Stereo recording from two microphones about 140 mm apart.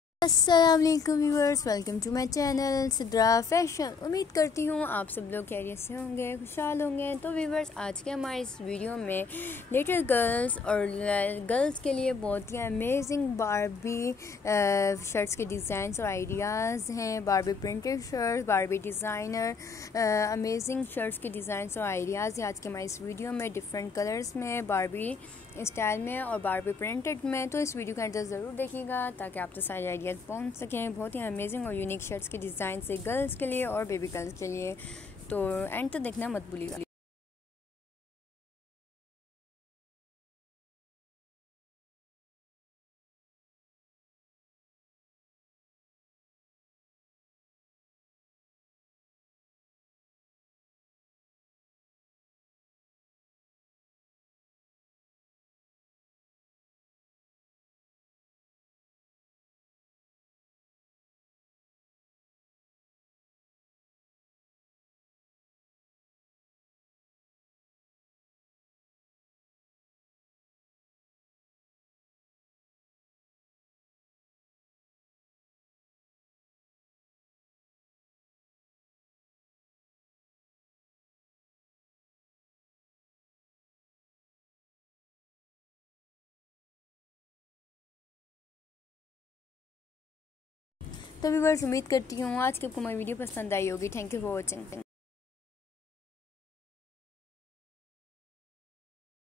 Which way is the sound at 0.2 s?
30° left (ahead or behind).